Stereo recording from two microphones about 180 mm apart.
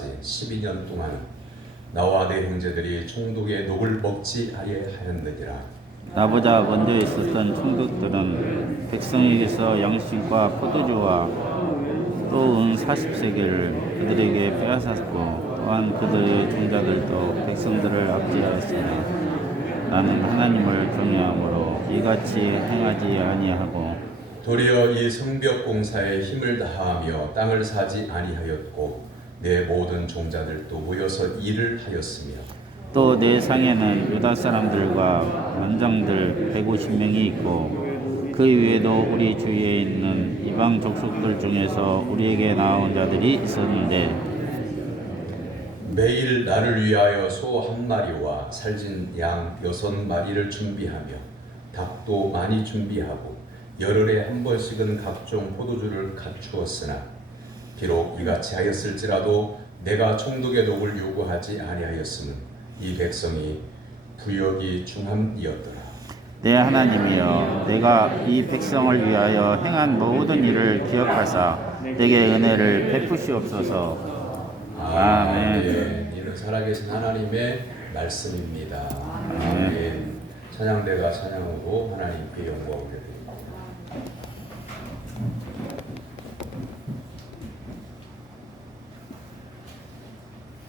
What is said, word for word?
십이 년 동안 나와 내 형제들이 총독의 녹을 먹지 아니하였느니라. 나보다 먼저 있었던 총독들은 백성에게서 양식과 포도주와 또 은 사십 세겔을 그들에게 빼앗았고 또한 그들의 종자들도 백성들을 압제하였으나 나는 하나님을 경외함으로 이같이 행하지 아니하고 도리어 이 성벽 공사에 힘을 다하며 땅을 사지 아니하였고 내 모든 종자들도 모여서 일을 하였으며 또 내 상에는 유다 사람들과 원장들 백오십 명이 있고 그 위에도 우리 주위에 있는 이방 족속들 중에서 우리에게 나온 자들이 있었는데 매일 나를 위하여 소 한 마리와 살진 양 여섯 마리를 준비하며 닭도 많이 준비하고 열흘에 한 번씩은 각종 포도주를 갖추었으나 비록 이같이 하였을지라도 내가 총독의 녹을 요구하지 아니하였음은 이 백성이 부역이 중함이었더라. 내 하나님이여, 내가 이 백성을 위하여 행한 모든 일을 기억하사 내게 은혜를 베푸시옵소서. 아멘. 아멘. 이는 살아계신 하나님의 말씀입니다. 아멘. 아멘. 찬양대가 찬양하고 하나님께 영광을 드립니다.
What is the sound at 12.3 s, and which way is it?
A man's voice, 30° right (ahead or behind).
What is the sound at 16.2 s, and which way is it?
A man's voice, 25° right (ahead or behind).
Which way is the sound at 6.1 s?
30° right (ahead or behind).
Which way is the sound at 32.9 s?
30° right (ahead or behind).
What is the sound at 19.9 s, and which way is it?
A man's voice, 30° right (ahead or behind).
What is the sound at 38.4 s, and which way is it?
A man's voice, 30° right (ahead or behind).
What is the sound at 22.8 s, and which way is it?
A man's voice, 30° right (ahead or behind).